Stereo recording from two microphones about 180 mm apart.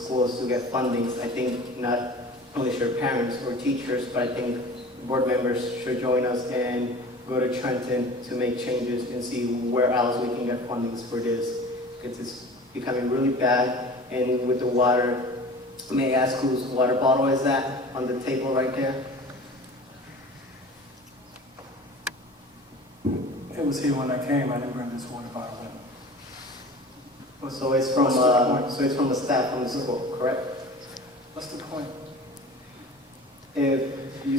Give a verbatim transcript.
schools to get funding. I think not only should parents or teachers, but I think board members should join us and go to Trenton to make changes and see where else we can get fundings for this, because it's becoming really bad. And with the water, may I ask whose water bottle is that on the table right there? It was here when I came. I didn't bring this water bottle in. So it's from uh, so it's from the staff from the school, correct? What's the point? If you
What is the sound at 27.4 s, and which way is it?
A man's voice, 25° right (ahead or behind).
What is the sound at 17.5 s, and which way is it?
A man's voice, 25° right (ahead or behind).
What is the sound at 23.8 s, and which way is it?
A man's voice, 20° right (ahead or behind).